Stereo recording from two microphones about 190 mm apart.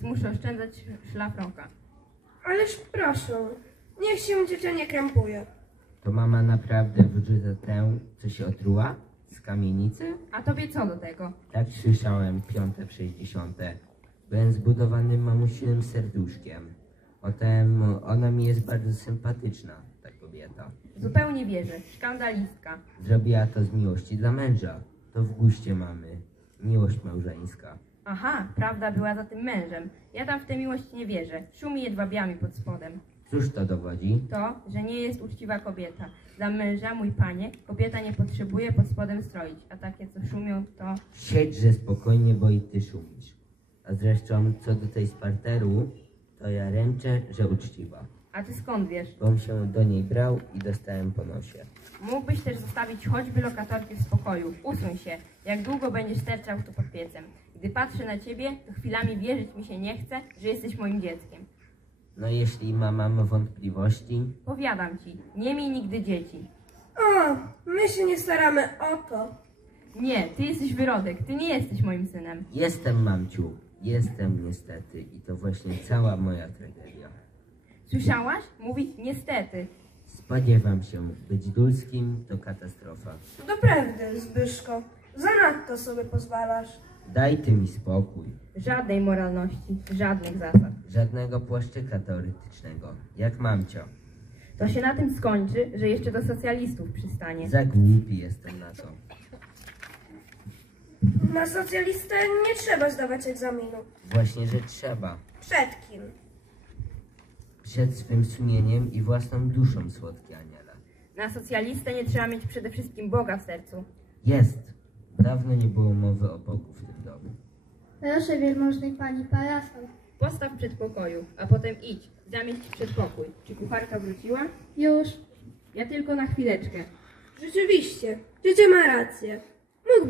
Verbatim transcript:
Muszę oszczędzać szlafroka. Ależ proszę, niech się ciocia nie krępuje. To mama naprawdę wyrzuca tę, co się otruła z kamienicy? A tobie co do tego? Tak słyszałem, piąte w sześćdziesiąte. Byłem zbudowanym mamusinym serduszkiem. Potem ona mi jest bardzo sympatyczna, ta kobieta. Zupełnie wierzę, skandalistka. Zrobiła to z miłości dla męża. To w guście mamy. Miłość małżeńska. Aha, prawda była za tym mężem. Ja tam w tę miłość nie wierzę. Szumi jedwabiami pod spodem. Cóż to dowodzi? To, że nie jest uczciwa kobieta. Dla męża, mój panie, kobieta nie potrzebuje pod spodem stroić, a takie, co szumią, to... Siedźże spokojnie, bo i ty szumisz. A zresztą, co do tej z parteru, to ja ręczę, że uczciwa. A ty skąd wiesz? Bom się do niej brał i dostałem po nosie. Mógłbyś też zostawić choćby lokatorkę w spokoju. Usuń się. Jak długo będziesz sterczał tu pod piecem? Gdy patrzę na ciebie, to chwilami wierzyć mi się nie chce, że jesteś moim dzieckiem. No jeśli mama ma wątpliwości? Powiadam ci, nie miej nigdy dzieci. O, my się nie staramy o to. Nie, ty jesteś wyrodek, ty nie jesteś moim synem. Jestem, mamciu. Jestem niestety i to właśnie cała moja tragedia. Słyszałaś? Mówi niestety. Spodziewam się, być dulskim to katastrofa. Doprawdy, Zbyszko, zanadto sobie pozwalasz. Daj ty mi spokój. Żadnej moralności, żadnych zasad. Żadnego płaszczyka teoretycznego, jak mamcia. To się na tym skończy, że jeszcze do socjalistów przystanie. Za głupi jestem na to. Na socjalistę nie trzeba zdawać egzaminu. Właśnie, że trzeba. Przed kim? Przed swym sumieniem i własną duszą, słodki aniele. Na socjalistę nie trzeba mieć przede wszystkim Boga w sercu. Jest. Dawno nie było mowy o Bogu w tym domu. Proszę wielmożnej pani parasol. Postaw w przedpokoju, a potem idź, zamieść przedpokój. Czy kucharka wróciła? Już. Ja tylko na chwileczkę. Rzeczywiście, ciocia ma rację.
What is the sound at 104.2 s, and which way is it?
A man's voice, 15° left (ahead or behind).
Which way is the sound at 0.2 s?
10° right (ahead or behind).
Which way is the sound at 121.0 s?
45° right (ahead or behind).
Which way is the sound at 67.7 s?
55° left (ahead or behind).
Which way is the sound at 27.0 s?
20° left (ahead or behind).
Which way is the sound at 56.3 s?
10° right (ahead or behind).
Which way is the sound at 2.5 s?
55° left (ahead or behind).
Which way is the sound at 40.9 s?
15° left (ahead or behind).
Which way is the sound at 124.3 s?
60° left (ahead or behind).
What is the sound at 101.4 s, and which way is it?
Speech, 60° left (ahead or behind).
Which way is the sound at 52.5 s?
10° right (ahead or behind).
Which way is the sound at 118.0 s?
60° left (ahead or behind).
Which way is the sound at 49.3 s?
10° left (ahead or behind).